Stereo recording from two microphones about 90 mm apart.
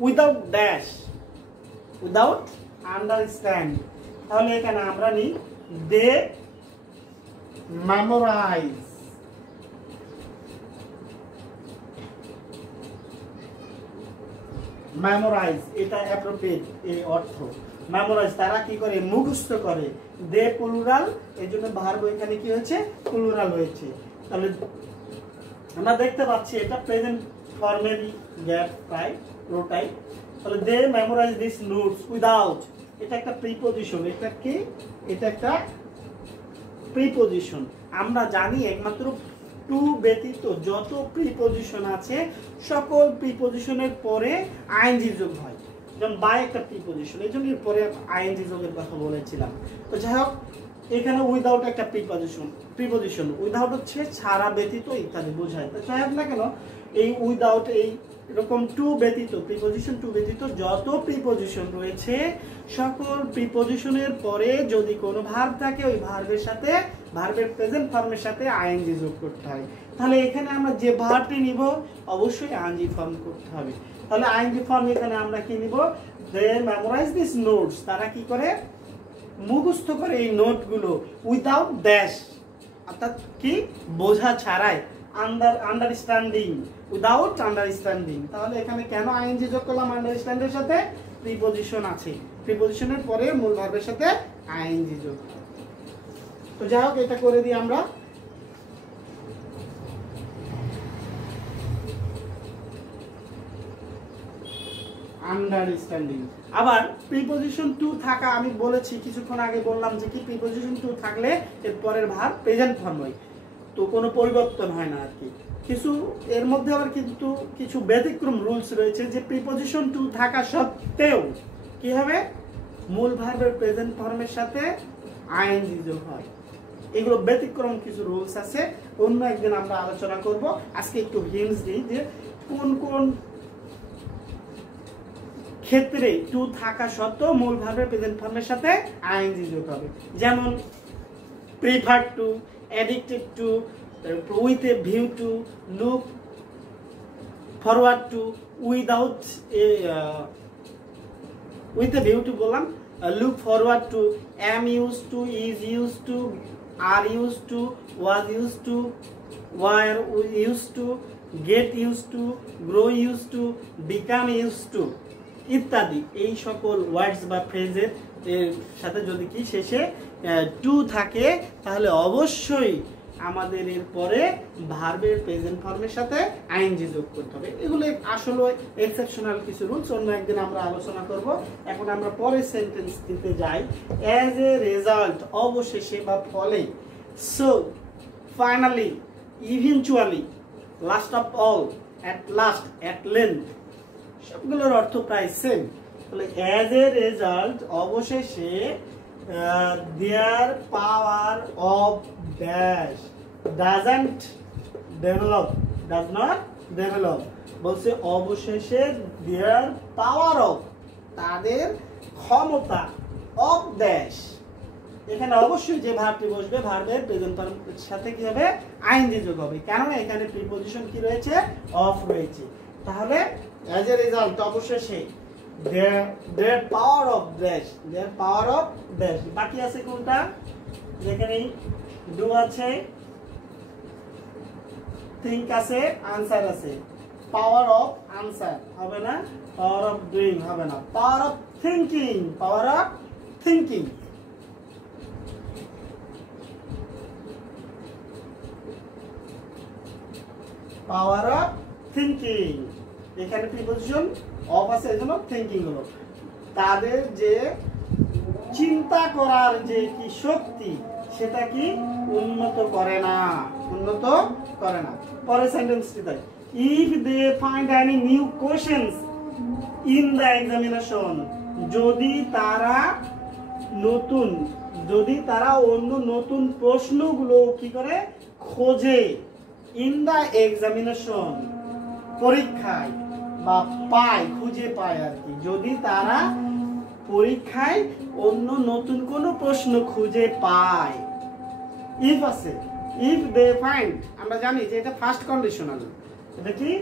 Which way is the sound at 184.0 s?
15° right (ahead or behind).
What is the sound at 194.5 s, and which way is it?
A woman's voice, 15° left (ahead or behind).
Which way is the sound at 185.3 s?
25° left (ahead or behind).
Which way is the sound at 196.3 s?
10° right (ahead or behind).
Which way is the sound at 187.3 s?
Centre (ahead or behind).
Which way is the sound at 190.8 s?
15° left (ahead or behind).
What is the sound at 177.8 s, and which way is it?
Speech, 15° left (ahead or behind).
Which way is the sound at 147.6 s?
15° left (ahead or behind).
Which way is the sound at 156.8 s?
10° left (ahead or behind).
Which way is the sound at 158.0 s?
15° left (ahead or behind).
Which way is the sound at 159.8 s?
20° left (ahead or behind).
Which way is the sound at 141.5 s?
10° left (ahead or behind).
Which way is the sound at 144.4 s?
10° left (ahead or behind).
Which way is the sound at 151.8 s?
10° left (ahead or behind).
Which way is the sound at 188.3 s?
10° right (ahead or behind).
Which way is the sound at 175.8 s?
5° left (ahead or behind).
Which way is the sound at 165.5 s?
10° left (ahead or behind).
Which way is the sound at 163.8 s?
5° left (ahead or behind).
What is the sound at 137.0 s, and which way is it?
Speech, 20° left (ahead or behind).